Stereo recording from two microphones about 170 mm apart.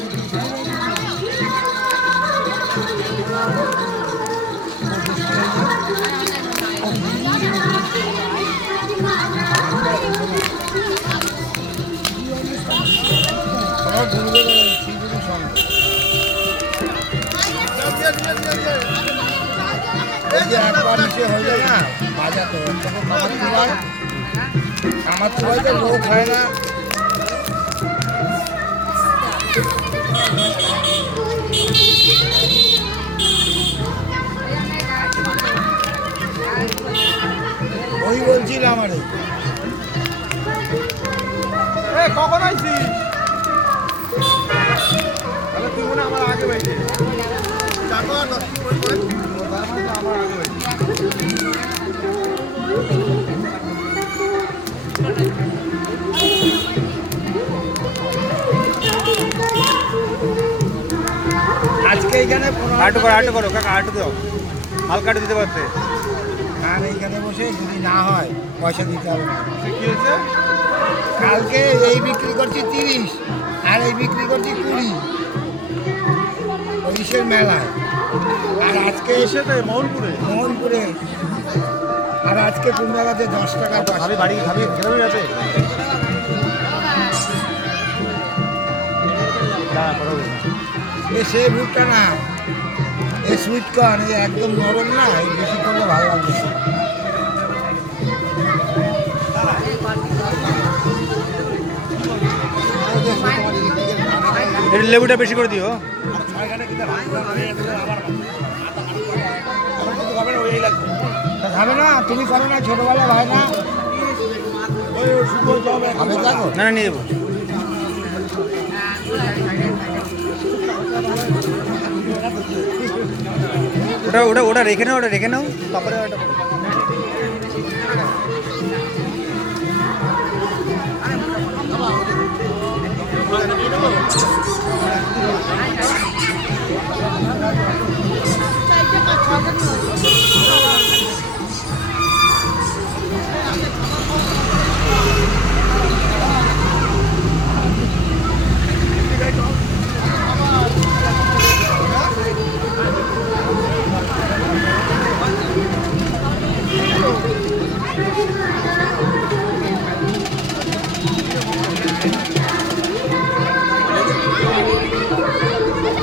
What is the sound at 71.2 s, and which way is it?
Speech, 55° right (ahead or behind).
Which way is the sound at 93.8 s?
55° right (ahead or behind).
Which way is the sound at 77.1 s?
55° right (ahead or behind).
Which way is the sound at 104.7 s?
Centre (ahead or behind).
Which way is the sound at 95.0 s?
55° right (ahead or behind).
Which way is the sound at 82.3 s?
50° right (ahead or behind).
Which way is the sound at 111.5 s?
50° right (ahead or behind).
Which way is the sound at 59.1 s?
10° right (ahead or behind).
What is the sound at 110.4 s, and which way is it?
Run, 45° right (ahead or behind).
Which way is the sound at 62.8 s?
10° left (ahead or behind).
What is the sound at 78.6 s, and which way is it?
Speech, 50° right (ahead or behind).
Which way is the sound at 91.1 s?
55° right (ahead or behind).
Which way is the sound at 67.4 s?
45° right (ahead or behind).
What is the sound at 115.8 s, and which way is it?
Speech, 40° right (ahead or behind).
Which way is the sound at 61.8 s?
45° right (ahead or behind).